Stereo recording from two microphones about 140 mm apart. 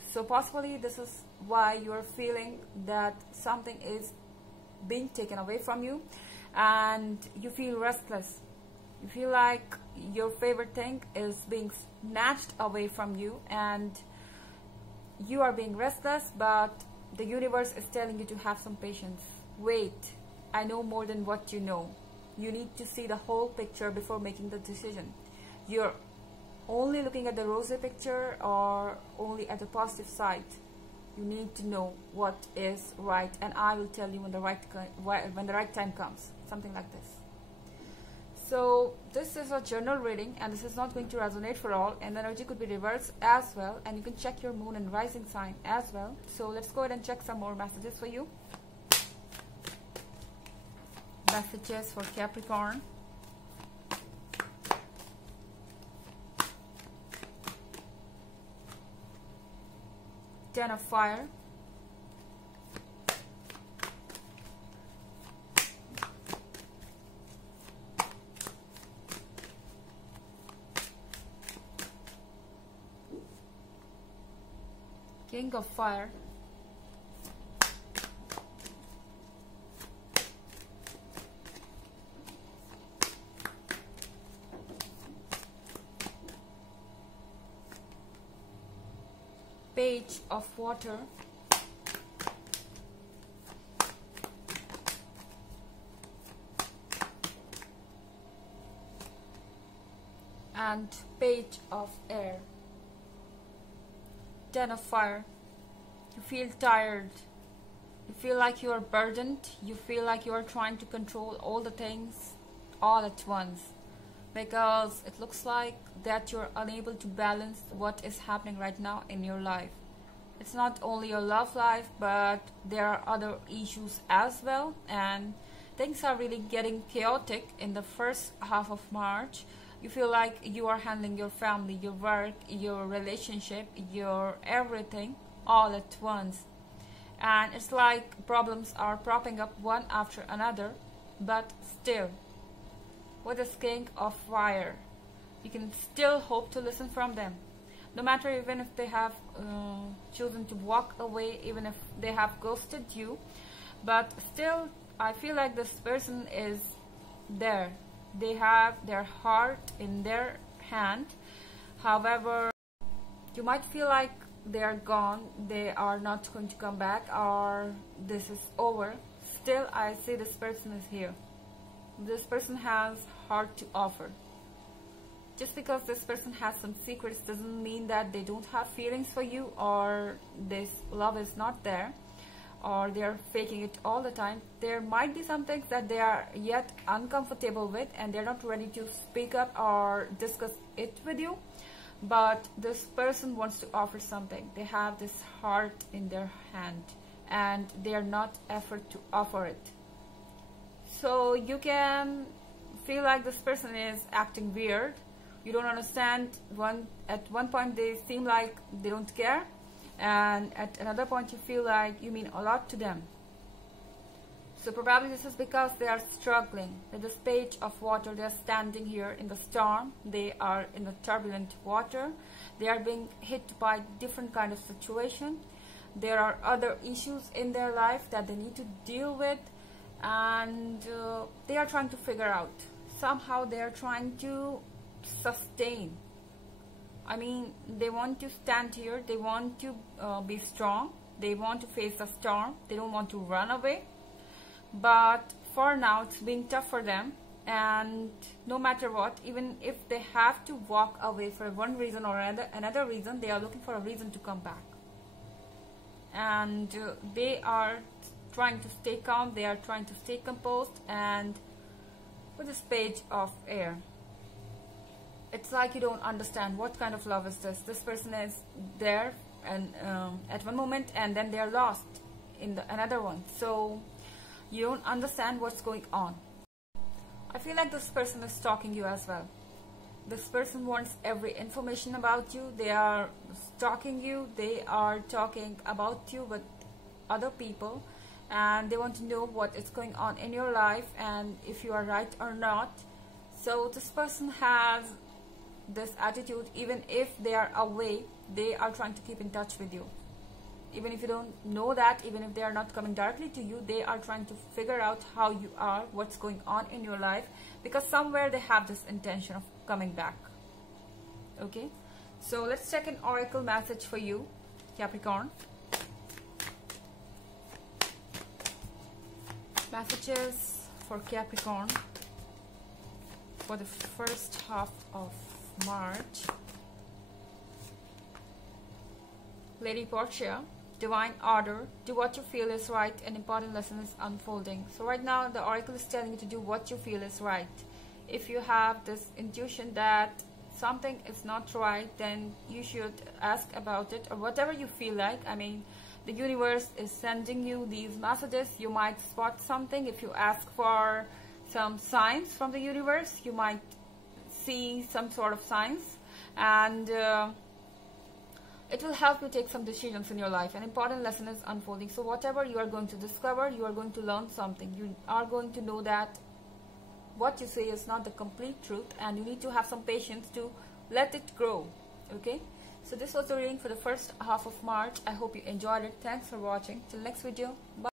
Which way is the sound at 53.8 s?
10° right (ahead or behind).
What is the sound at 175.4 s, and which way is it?
A woman's voice, 10° right (ahead or behind).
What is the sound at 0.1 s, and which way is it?
A woman's voice, 10° right (ahead or behind).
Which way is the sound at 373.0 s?
20° right (ahead or behind).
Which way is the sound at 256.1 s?
10° right (ahead or behind).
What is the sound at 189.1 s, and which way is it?
Speech, 10° right (ahead or behind).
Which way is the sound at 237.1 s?
10° right (ahead or behind).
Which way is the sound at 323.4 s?
Centre (ahead or behind).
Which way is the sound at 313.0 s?
20° right (ahead or behind).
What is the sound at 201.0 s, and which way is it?
Speech, 10° right (ahead or behind).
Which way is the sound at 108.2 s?
Centre (ahead or behind).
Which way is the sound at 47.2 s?
10° right (ahead or behind).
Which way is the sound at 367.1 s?
20° right (ahead or behind).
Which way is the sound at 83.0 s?
20° right (ahead or behind).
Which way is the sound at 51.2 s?
5° right (ahead or behind).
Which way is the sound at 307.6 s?
10° right (ahead or behind).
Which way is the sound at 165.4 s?
10° right (ahead or behind).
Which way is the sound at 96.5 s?
15° right (ahead or behind).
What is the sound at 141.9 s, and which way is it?
A woman's voice, 5° right (ahead or behind).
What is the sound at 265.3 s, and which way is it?
A woman's voice, 15° right (ahead or behind).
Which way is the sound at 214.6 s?
10° right (ahead or behind).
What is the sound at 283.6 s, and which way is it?
Speech, 15° right (ahead or behind).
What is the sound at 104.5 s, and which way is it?
A woman's voice, centre (ahead or behind).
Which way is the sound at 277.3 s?
15° right (ahead or behind).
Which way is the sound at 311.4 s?
10° right (ahead or behind).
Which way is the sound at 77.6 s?
15° right (ahead or behind).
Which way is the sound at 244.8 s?
10° right (ahead or behind).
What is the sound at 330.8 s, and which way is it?
A woman's voice, 5° right (ahead or behind).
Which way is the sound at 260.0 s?
10° right (ahead or behind).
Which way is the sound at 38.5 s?
10° right (ahead or behind).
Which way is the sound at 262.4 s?
15° right (ahead or behind).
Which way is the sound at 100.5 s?
Centre (ahead or behind).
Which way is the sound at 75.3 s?
5° left (ahead or behind).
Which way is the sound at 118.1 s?
Centre (ahead or behind).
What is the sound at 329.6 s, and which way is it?
A woman's voice, centre (ahead or behind).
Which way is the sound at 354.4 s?
10° right (ahead or behind).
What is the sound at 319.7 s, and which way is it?
A woman's voice, centre (ahead or behind).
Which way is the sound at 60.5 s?
15° left (ahead or behind).